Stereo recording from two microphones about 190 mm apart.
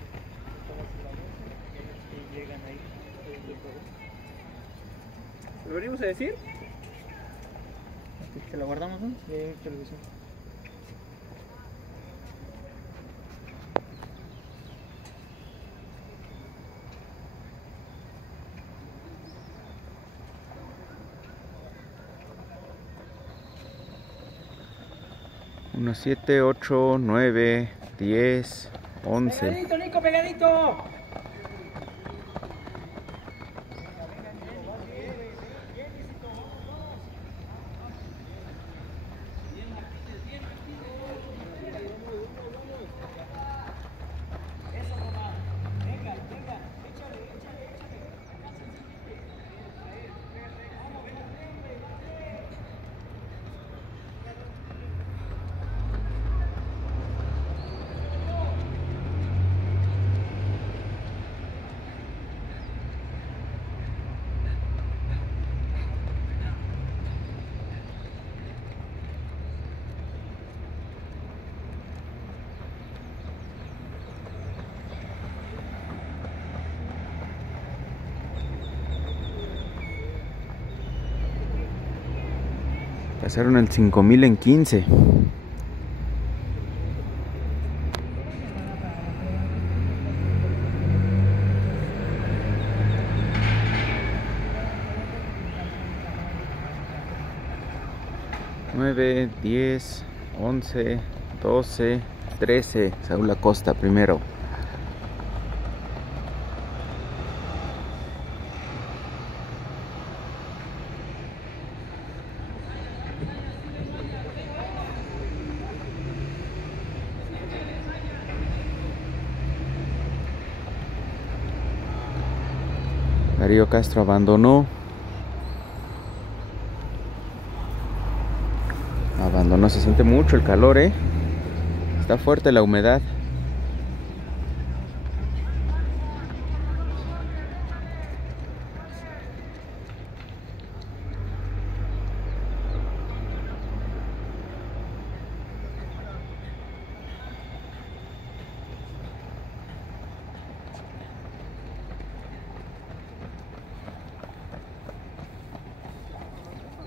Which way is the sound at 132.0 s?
25° left (ahead or behind).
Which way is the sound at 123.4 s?
25° left (ahead or behind).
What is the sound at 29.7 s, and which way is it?
A man's voice, 50° right (ahead or behind).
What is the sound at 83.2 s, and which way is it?
Speech, 15° left (ahead or behind).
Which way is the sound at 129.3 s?
20° left (ahead or behind).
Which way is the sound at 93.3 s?
50° left (ahead or behind).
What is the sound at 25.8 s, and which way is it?
Speech, centre (ahead or behind).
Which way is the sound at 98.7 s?
Centre (ahead or behind).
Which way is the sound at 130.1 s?
5° left (ahead or behind).